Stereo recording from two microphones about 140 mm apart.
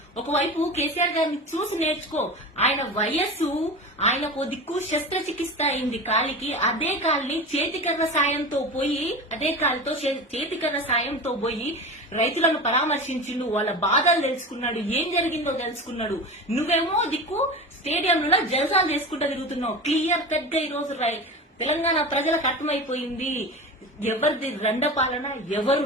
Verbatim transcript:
ఒకవైపు కేసీఆర్ గారిని చూసి నేర్చుకో. ఆయన వయస్సు, ఆయనకు దిక్కు శస్త్రచికిత్స అయింది కాలికి. అదే కాలిని చేతికర్ర సాయంతో పోయి అదే కాలితో చేతికర్ర సాయంతో పోయి రైతులను పరామర్శించిండు, వాళ్ళ బాధలు తెలుసుకున్నాడు, ఏం జరిగిందో తెలుసుకున్నాడు. నువ్వేమో దిక్కు స్టేడియంలో జల్సాలు చేసుకుంటూ తిరుగుతున్నావు. క్లియర్ కట్ గా ఈ రోజు తెలంగాణ ప్రజలకు అర్థమైపోయింది ఎవరిది రండ పాలన, ఎవరు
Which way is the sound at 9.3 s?
50° left (ahead or behind).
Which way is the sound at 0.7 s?
50° left (ahead or behind).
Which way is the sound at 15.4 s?
65° left (ahead or behind).